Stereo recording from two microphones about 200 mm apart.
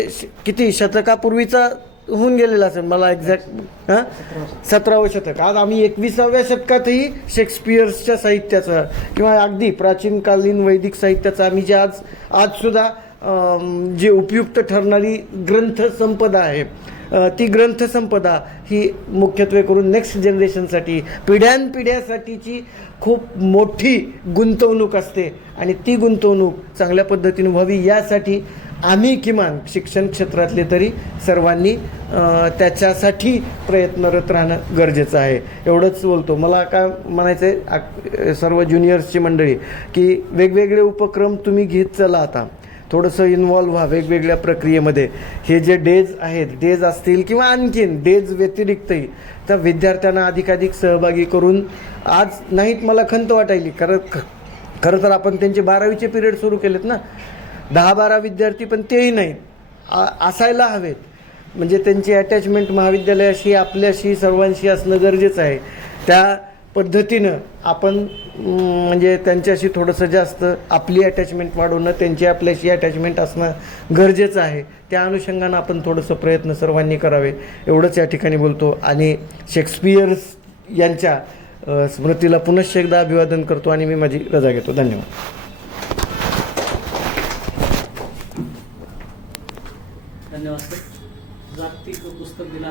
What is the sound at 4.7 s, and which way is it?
A man's voice, 45° left (ahead or behind).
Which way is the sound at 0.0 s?
50° left (ahead or behind).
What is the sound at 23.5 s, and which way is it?
A man's voice, 45° left (ahead or behind).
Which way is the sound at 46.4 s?
40° left (ahead or behind).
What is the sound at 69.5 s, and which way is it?
Speech, 50° left (ahead or behind).